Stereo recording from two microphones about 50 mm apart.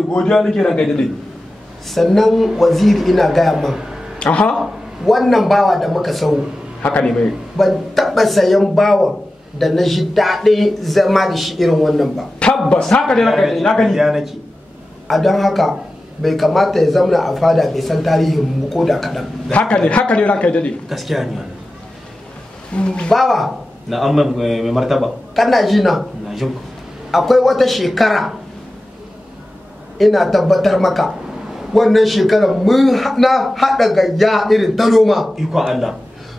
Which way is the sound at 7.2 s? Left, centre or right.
Centre.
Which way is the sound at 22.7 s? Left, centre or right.
Centre.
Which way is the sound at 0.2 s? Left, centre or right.
Centre.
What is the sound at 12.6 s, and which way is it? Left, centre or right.
A man's voice, centre.